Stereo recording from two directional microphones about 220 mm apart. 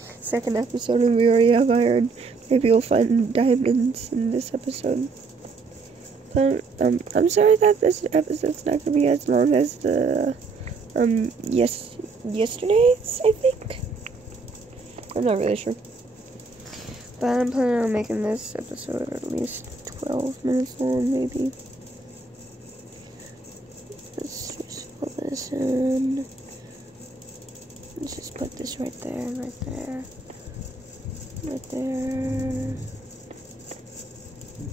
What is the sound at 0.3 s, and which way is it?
Speech, 15° right (ahead or behind).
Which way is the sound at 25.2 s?
15° right (ahead or behind).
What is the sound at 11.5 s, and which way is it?
Speech, 25° right (ahead or behind).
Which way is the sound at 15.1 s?
30° right (ahead or behind).